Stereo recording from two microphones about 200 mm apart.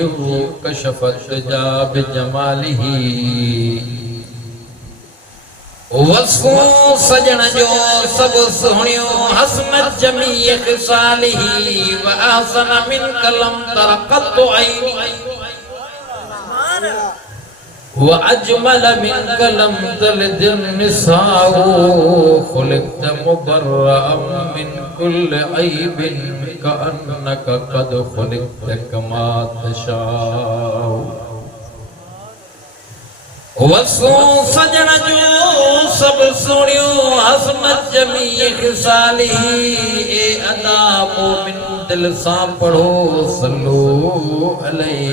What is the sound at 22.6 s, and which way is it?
A man's voice, 5° right (ahead or behind).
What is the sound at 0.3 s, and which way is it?
Speech, 10° right (ahead or behind).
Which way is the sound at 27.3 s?
5° right (ahead or behind).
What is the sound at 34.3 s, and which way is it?
Speech, 10° right (ahead or behind).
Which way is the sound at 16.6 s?
60° left (ahead or behind).